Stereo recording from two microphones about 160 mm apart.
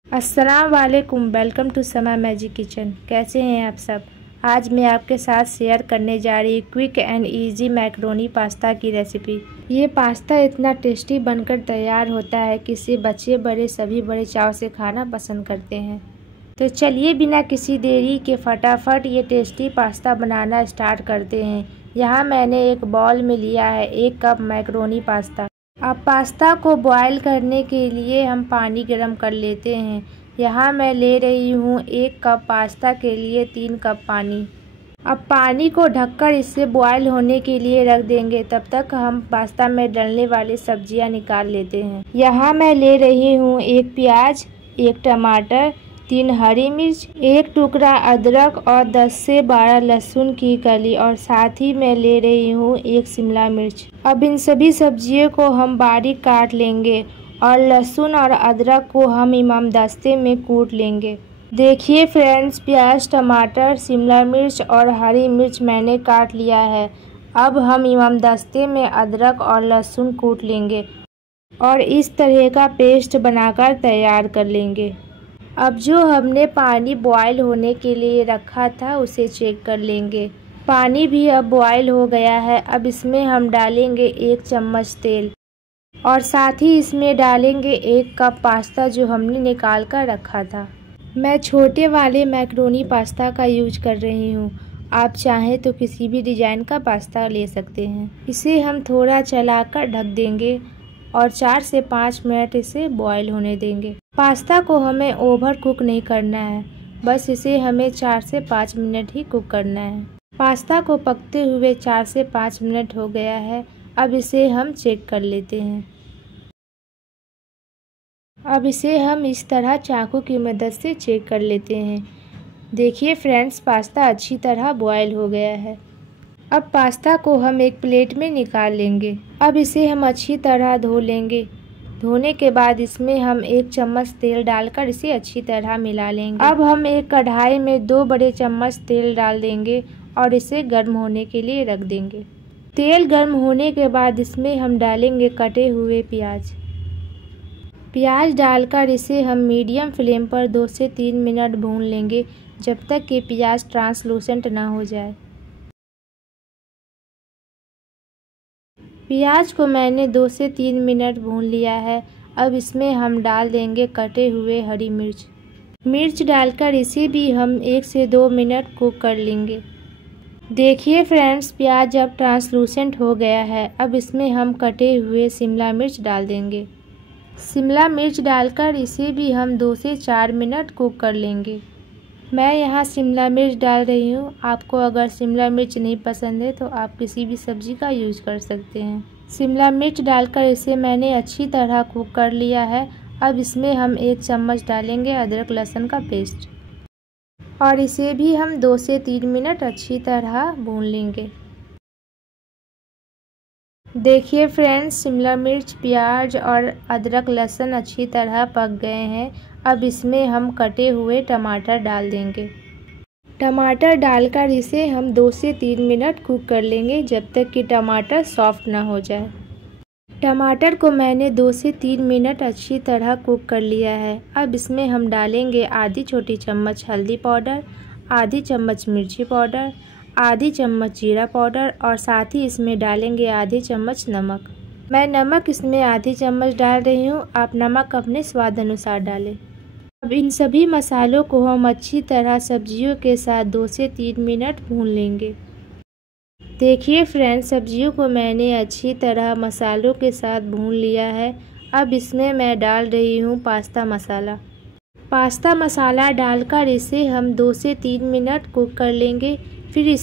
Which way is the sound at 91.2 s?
45° right (ahead or behind).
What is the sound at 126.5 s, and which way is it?
A woman's voice, 55° right (ahead or behind).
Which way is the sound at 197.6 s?
30° right (ahead or behind).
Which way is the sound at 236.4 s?
40° right (ahead or behind).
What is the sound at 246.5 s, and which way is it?
A woman's voice, 45° right (ahead or behind).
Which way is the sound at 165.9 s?
40° right (ahead or behind).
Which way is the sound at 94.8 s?
45° right (ahead or behind).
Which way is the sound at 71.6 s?
45° right (ahead or behind).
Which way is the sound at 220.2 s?
40° right (ahead or behind).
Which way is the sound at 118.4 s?
40° right (ahead or behind).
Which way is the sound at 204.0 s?
35° right (ahead or behind).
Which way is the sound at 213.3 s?
45° right (ahead or behind).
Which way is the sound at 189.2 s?
35° right (ahead or behind).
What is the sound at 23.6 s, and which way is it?
A woman's voice, 35° right (ahead or behind).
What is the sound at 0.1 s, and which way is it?
A woman's voice, 40° right (ahead or behind).